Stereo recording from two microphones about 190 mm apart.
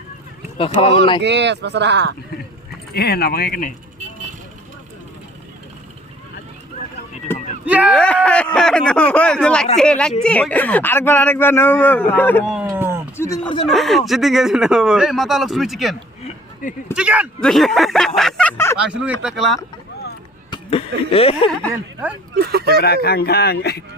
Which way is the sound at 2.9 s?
55° left (ahead or behind).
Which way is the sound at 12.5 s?
10° right (ahead or behind).